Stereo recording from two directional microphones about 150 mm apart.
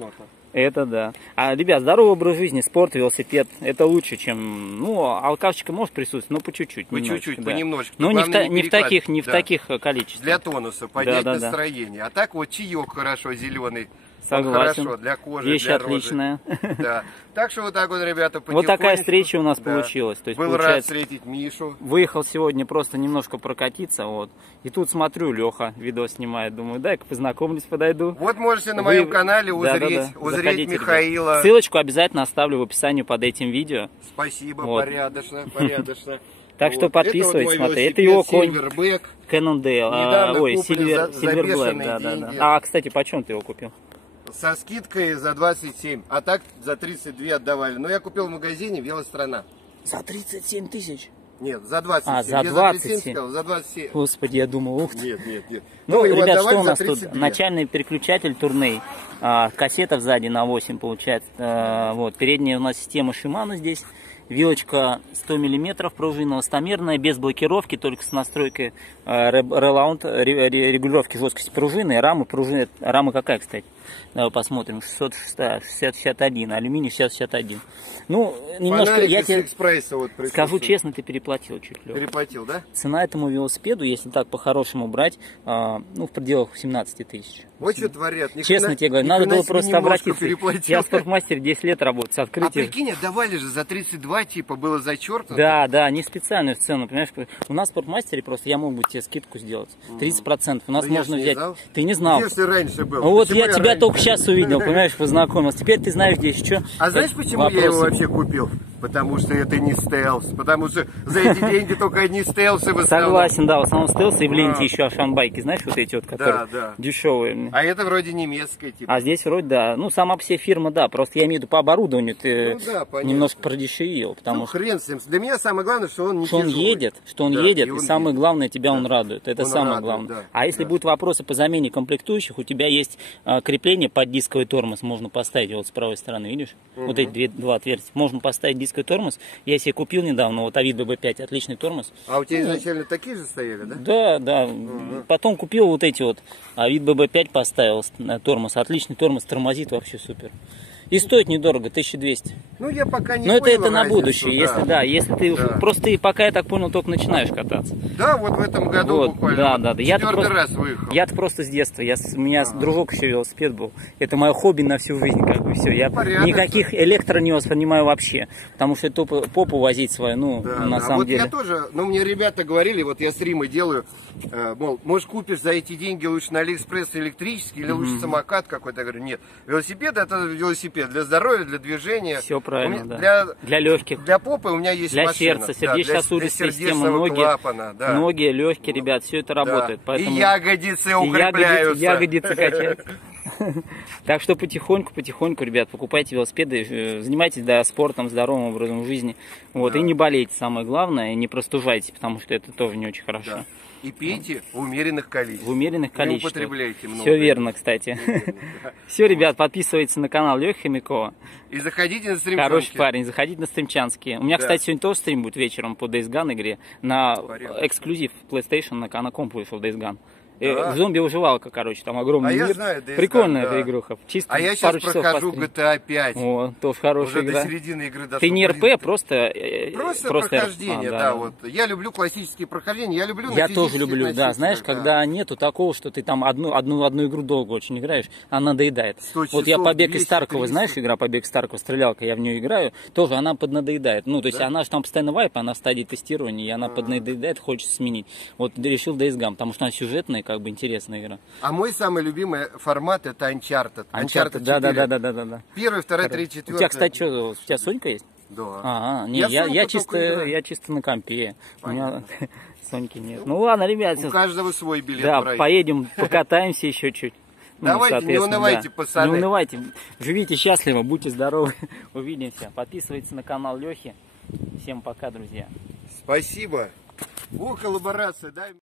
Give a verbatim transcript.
Это да. А, ребят, здоровый образ жизни, спорт, велосипед, это лучше, чем, ну, алкашечка может присутствовать, но по чуть-чуть. По чуть-чуть, да. понемножку. Но не в, не, не в таких, не да. в таких количествах. Для тонуса, поднять да, да, настроение. Да. А так вот чаек хорошо, зеленый. Согласен. Хорошо, для кожи, вещь для отличная. Да. Так что вот так вот, ребята, вот такая встреча у нас да. получилась. То есть, был рад встретить Мишу. Выехал сегодня просто немножко прокатиться, вот. И тут смотрю, Леха видео снимает, думаю, дай-ка познакомлюсь, подойду. Вот можете на Вы... моем канале узреть, да, да, да. узреть Заходите, Михаила. Ребят. Ссылочку обязательно оставлю в описании под этим видео. Спасибо, вот. порядочно, порядочно. Так что подписывайтесь, смотри, это его конь Cannondale, ой, Silverback, да, да, да. А, кстати, почем ты его купил? Со скидкой за двадцать семь, а так за тридцать две отдавали. Но я купил в магазине Велострана. За тридцать семь тысяч? Нет, за двадцать семь. А, за двадцать семь? Я за, сказал, за двадцать семь. Господи, я думал, ух ты. Нет, нет, нет. Ну, ну ребят, что у нас тут? Начальный переключатель Tourney. А, кассета сзади на восемь получается. А, вот, передняя у нас система Shimano здесь. Вилочка сто миллиметров, пружина стомерная, без блокировки, только с настройкой релаунт, регулировки жесткости пружины. Рама, пружины, рама какая, кстати? Давай посмотрим. шестьсот шестьдесят один, алюминий шестьдесят шестьдесят один. Ну, немножко, Фонарик я тебе вот скажу честно, ты переплатил чуть ли. Переплатил, да? Цена этому велосипеду, если так по-хорошему брать, ну, в пределах семнадцати тысяч. Вот что творят. Ни честно хрена, тебе говорю, надо было просто обратиться. Я в спортмастере десять лет работаю, с открытием. А прикинь, давали же за тридцать два, типа, было зачеркнуто. Да, да, не специальную цену, понимаешь? У нас в спортмастере просто я мог бы тебе скидку сделать. тридцать процентов. У нас да можно взять. Знал. Ты не знал. Если раньше был. Вот почему я, я тебя раньше? только сейчас увидел, понимаешь, познакомился. Теперь ты знаешь, где еще. А знаешь, почему вопросы? я его вообще купил? Потому что это не стелс. Потому что за эти деньги только одни стелсы в основном. Согласен, да, в основном стелсы и в ленте еще ашанбайки, знаешь, вот эти вот, которые дешевые. А это вроде немецкая типа. А здесь вроде, да. Ну, сама все фирма, да. Просто я имею в виду по оборудованию ты немножко продешевил. Ну, хрен с ним. Для меня самое главное, что он не Что он едет, что он едет, и самое главное, тебя он радует. Это самое главное. А если будут вопросы по замене комплектующих, у тебя есть крепление под дисковый тормоз. Можно поставить вот с правой стороны, видишь? Вот эти два отверстия. Можно поставить дисковый тормоз. Я себе купил недавно, вот Авид бэ бэ пять, отличный тормоз. А у тебя изначально такие же стояли, да? Да, да. Угу. Потом купил вот эти вот, Авид бэ бэ пять поставил тормоз, отличный тормоз, тормозит вообще супер. И стоит недорого, тысяча двести. Ну, я пока не Но это, это на будущее, да. если да, если ты да. просто ты пока, я так понял, только начинаешь кататься. Да, вот в этом году вот, буквально. Да, да, да. Я-то просто, раз выехал. Я-то просто с детства, я, у меня а. дружок еще велосипед был. Это мое хобби на всю жизнь, как бы все. Я Порядок. никаких электро не воспринимаю вообще, потому что это попу возить свою, ну, да, на да. самом вот деле. Я тоже, ну, мне ребята говорили, вот я с Римой делаю, э, мол, может купишь за эти деньги лучше на Алиэкспресс электрический или mm-hmm. лучше самокат какой-то. Я говорю, нет, велосипед это велосипед. Для здоровья, для движения. Все правильно, меня, да. Для, для легких. Для попы у меня есть для машина. Сердца, сердечно-сосудистая да, система, ноги, клапана, да. ноги, легкие, ребят, все это работает. Да. Поэтому... И ягодицы укрепляются. Ягодицы качаются. Так что потихоньку, потихоньку, ребят, покупайте велосипеды, занимайтесь да, спортом, здоровым образом жизни. Вот, да. И не болейте, самое главное, и не простужайтесь, потому что это тоже не очень хорошо. Да. И пейте в умеренных количествах. В умеренных количествах. Не употребляйте много. Все верно, кстати. Все, ребят, подписывайтесь на канал Лехи Хомякова. И заходите на стримчанский. Хороший парень, заходите на стримчанский. У меня, да. кстати, сегодня тоже стрим будет вечером по Days Gone игре. На эксклюзив PlayStation, на, на комп вышел Days Gone. Да. Зомби-выживалка, короче, там огромный а мир. Я знаю, Days Прикольная Gone, эта да. игруха. Чисто а я сейчас прохожу джи ти эй пять. О, тоже хорошая Уже игра. До середины игры дошел. Ты не эр пи, просто... Просто, просто прохождение, а, да, да. Вот. Я люблю классические прохождения, я люблю Я тоже люблю, да. Знаешь, да. когда нету такого, что ты там одну, одну, одну игру долго очень играешь, она надоедает. Вот я Побег из Таркова, знаешь, игра Побег из Таркова, стрелялка, я в нее играю, тоже она поднадоедает. Ну, то есть да? она же там постоянно вайп, она в стадии тестирования, и она а -а -а. поднадоедает, хочется сменить. Вот решил Days Gone, потому что она сюжетная, как бы интересная игра. А мой самый любимый формат это Uncharted. Uncharted, да, да, да, да, да, да. Первый, второй, третий, четвертый. У тебя, кстати, что, у тебя Сонька есть? Да. А, -а не, я, я, я, чисто, я чисто на компе. Понятно. У меня Соньки нет. Ну ладно, ребят. У каждого свой билет. Да, поедем, покатаемся еще чуть. Давайте, ну, не унывайте, да. пацаны. Не унывайте. Живите счастливо, будьте здоровы. Увидимся. Подписывайтесь на канал Лехи. Всем пока, друзья. Спасибо. О, коллаборация, дай.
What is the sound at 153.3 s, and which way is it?
Speech, 25° right (ahead or behind).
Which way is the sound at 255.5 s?
Centre (ahead or behind).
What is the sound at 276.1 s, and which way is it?
Speech, 45° right (ahead or behind).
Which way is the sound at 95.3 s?
15° right (ahead or behind).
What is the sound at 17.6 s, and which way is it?
Speech, 30° right (ahead or behind).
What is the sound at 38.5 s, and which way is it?
Speech, 40° right (ahead or behind).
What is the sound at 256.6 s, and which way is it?
Speech, 20° right (ahead or behind).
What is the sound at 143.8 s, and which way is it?
Speech, 40° right (ahead or behind).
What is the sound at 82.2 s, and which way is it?
Speech, 30° right (ahead or behind).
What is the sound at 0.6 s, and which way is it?
Speech, 10° right (ahead or behind).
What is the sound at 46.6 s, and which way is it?
A man's voice, 30° right (ahead or behind).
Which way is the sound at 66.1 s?
5° right (ahead or behind).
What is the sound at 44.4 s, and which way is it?
Speech, 25° right (ahead or behind).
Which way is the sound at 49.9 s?
20° right (ahead or behind).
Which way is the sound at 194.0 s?
5° right (ahead or behind).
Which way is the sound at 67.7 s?
5° right (ahead or behind).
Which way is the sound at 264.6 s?
15° right (ahead or behind).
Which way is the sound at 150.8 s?
35° right (ahead or behind).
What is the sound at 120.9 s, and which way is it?
Speech, 20° right (ahead or behind).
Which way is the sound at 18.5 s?
10° right (ahead or behind).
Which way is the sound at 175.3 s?
25° right (ahead or behind).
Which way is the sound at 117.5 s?
5° right (ahead or behind).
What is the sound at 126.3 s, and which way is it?
Speech, 35° right (ahead or behind).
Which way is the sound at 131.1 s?
35° right (ahead or behind).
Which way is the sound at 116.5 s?
15° right (ahead or behind).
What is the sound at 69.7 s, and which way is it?
Speech, 20° right (ahead or behind).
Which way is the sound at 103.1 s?
35° right (ahead or behind).